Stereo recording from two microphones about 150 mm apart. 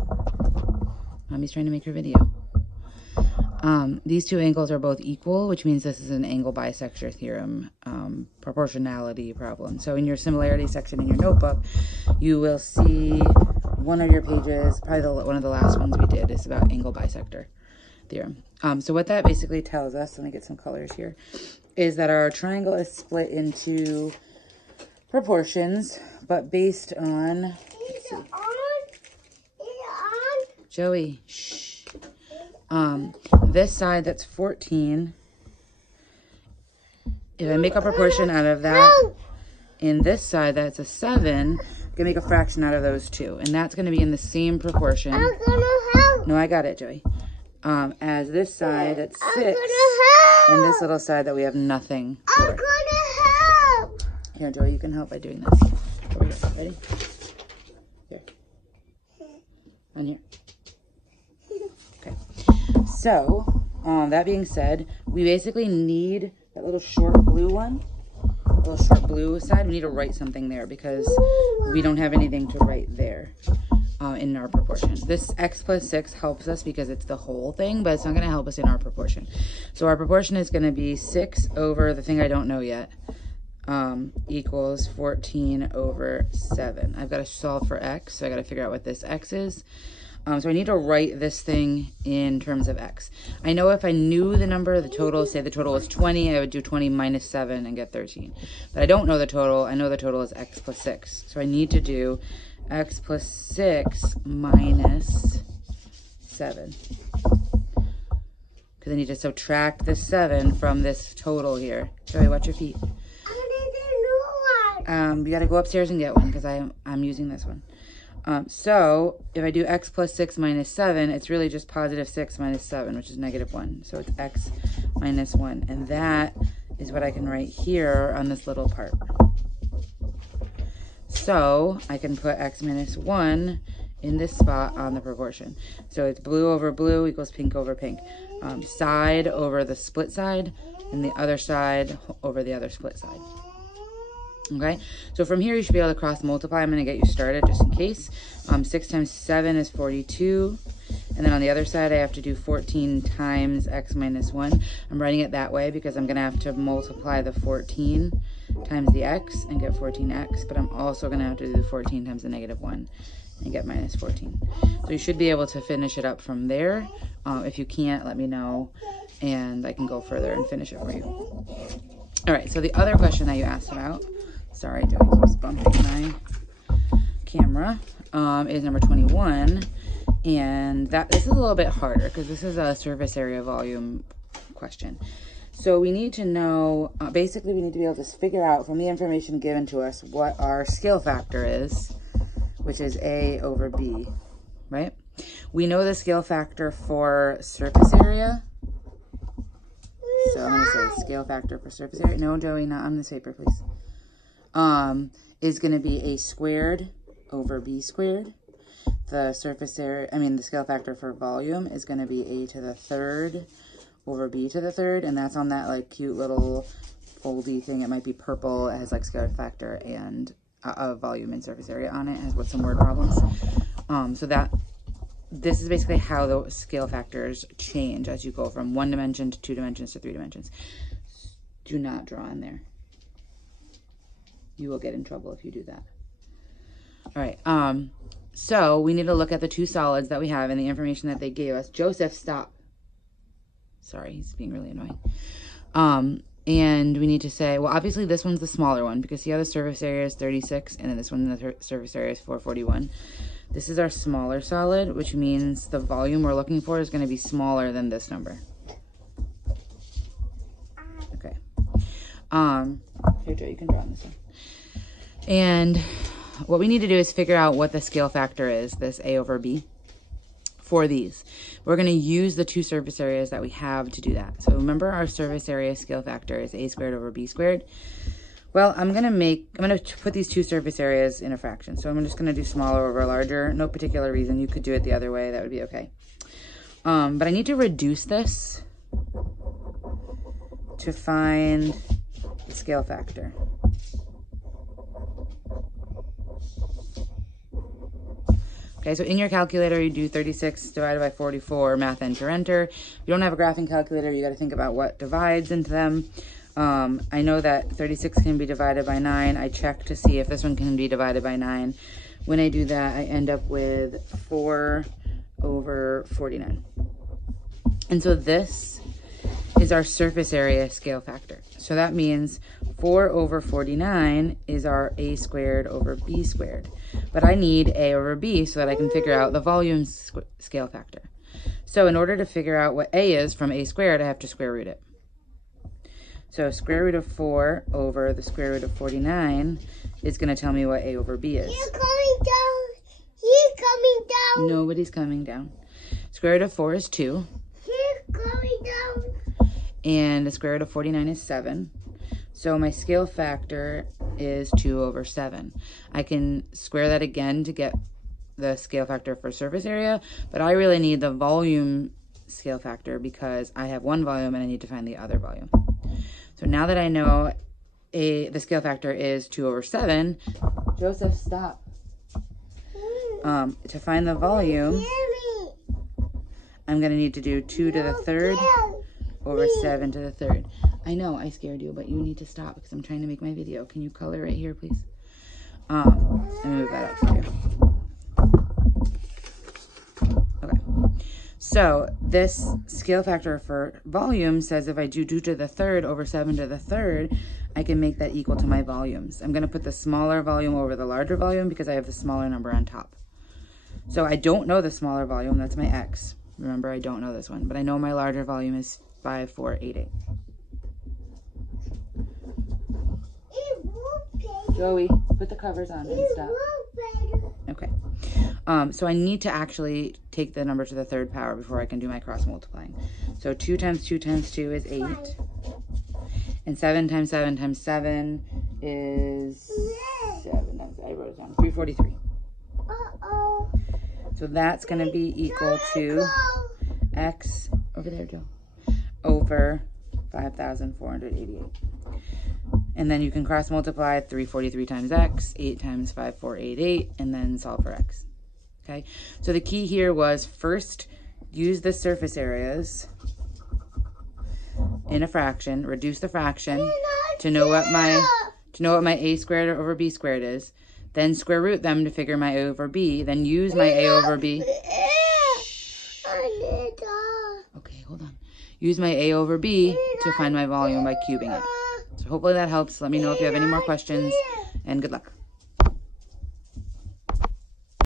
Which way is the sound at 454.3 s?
15° right (ahead or behind).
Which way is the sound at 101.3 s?
5° right (ahead or behind).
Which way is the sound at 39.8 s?
5° right (ahead or behind).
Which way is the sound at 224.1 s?
10° right (ahead or behind).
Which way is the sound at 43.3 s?
Centre (ahead or behind).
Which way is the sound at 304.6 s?
10° right (ahead or behind).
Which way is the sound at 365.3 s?
10° right (ahead or behind).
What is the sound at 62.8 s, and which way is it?
Music, 20° right (ahead or behind).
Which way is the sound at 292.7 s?
15° right (ahead or behind).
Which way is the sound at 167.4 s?
5° right (ahead or behind).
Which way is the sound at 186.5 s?
5° left (ahead or behind).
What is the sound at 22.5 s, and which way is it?
Speech, 15° right (ahead or behind).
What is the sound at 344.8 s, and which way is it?
A woman's voice, centre (ahead or behind).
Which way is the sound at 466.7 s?
60° right (ahead or behind).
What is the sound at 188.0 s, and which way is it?
Speech, 25° right (ahead or behind).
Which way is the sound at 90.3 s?
5° right (ahead or behind).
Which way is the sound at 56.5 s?
30° left (ahead or behind).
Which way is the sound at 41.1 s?
5° right (ahead or behind).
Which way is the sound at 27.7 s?
65° right (ahead or behind).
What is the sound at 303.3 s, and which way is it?
Speech, 25° right (ahead or behind).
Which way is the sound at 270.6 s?
10° right (ahead or behind).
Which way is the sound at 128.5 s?
20° left (ahead or behind).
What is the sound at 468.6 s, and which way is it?
Speech, 5° right (ahead or behind).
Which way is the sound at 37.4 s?
5° right (ahead or behind).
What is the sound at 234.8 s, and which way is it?
Speech, 10° left (ahead or behind).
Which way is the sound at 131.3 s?
5° right (ahead or behind).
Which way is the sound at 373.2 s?
10° right (ahead or behind).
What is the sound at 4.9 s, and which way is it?
Speech, 10° right (ahead or behind).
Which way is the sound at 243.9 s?
5° right (ahead or behind).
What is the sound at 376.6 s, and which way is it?
Speech, 15° right (ahead or behind).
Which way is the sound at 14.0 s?
25° right (ahead or behind).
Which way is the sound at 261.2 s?
10° right (ahead or behind).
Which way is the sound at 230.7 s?
5° left (ahead or behind).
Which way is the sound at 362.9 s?
5° right (ahead or behind).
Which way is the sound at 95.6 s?
10° right (ahead or behind).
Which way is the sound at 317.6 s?
10° right (ahead or behind).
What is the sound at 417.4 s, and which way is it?
A woman's voice, 10° right (ahead or behind).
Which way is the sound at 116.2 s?
15° left (ahead or behind).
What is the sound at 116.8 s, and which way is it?
Speech, 5° right (ahead or behind).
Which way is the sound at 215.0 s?
25° right (ahead or behind).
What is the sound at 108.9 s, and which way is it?
Speech, 5° right (ahead or behind).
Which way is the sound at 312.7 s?
65° right (ahead or behind).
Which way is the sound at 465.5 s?
10° left (ahead or behind).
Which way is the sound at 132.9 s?
5° right (ahead or behind).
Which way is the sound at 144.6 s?
Centre (ahead or behind).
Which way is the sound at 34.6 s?
10° right (ahead or behind).